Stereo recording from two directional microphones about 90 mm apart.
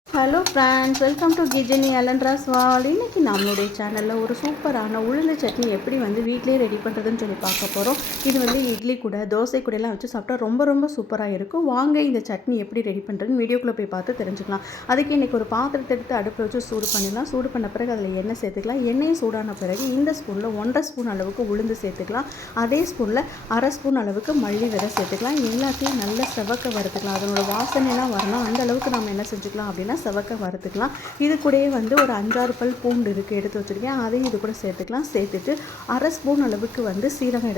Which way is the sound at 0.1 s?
55° left (ahead or behind).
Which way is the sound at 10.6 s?
35° left (ahead or behind).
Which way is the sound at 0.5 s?
45° left (ahead or behind).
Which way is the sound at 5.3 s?
45° left (ahead or behind).